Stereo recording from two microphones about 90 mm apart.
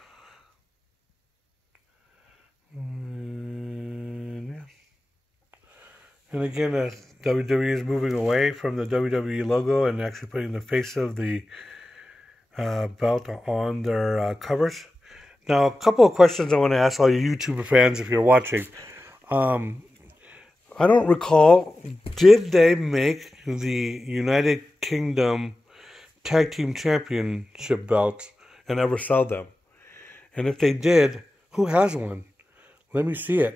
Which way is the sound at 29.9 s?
25° left (ahead or behind).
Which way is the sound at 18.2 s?
20° right (ahead or behind).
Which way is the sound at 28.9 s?
20° left (ahead or behind).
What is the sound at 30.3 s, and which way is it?
Speech, 5° left (ahead or behind).